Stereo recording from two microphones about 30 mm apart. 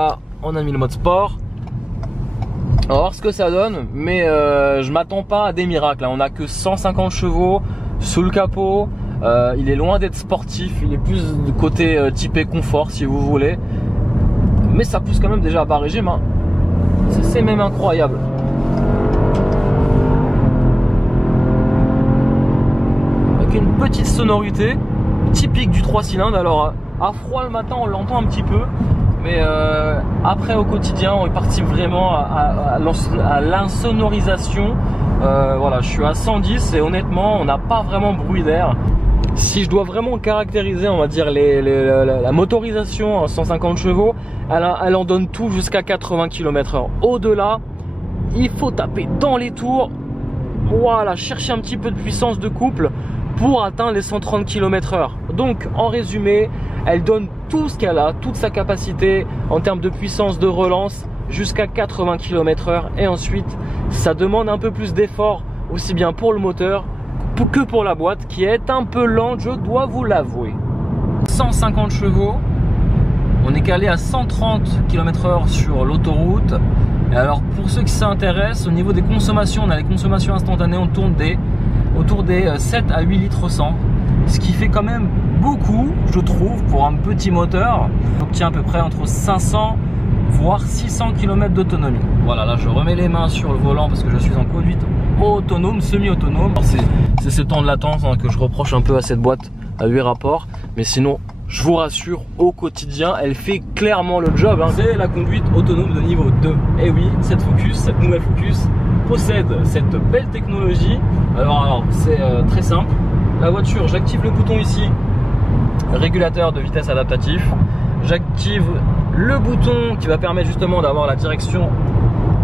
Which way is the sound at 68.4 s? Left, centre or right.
Right.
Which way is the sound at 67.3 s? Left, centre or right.
Right.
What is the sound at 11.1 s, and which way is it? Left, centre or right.
Speech, centre.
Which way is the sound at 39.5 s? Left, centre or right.
Right.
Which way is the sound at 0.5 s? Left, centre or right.
Centre.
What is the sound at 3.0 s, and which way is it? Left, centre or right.
Speech, right.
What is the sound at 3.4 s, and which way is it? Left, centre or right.
Speech, right.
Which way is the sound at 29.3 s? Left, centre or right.
Right.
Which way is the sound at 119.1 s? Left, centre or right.
Right.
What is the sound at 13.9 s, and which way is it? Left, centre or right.
Vehicle, centre.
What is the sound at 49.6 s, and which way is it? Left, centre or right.
Speech, right.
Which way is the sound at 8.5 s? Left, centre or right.
Right.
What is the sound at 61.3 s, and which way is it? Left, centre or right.
Speech, right.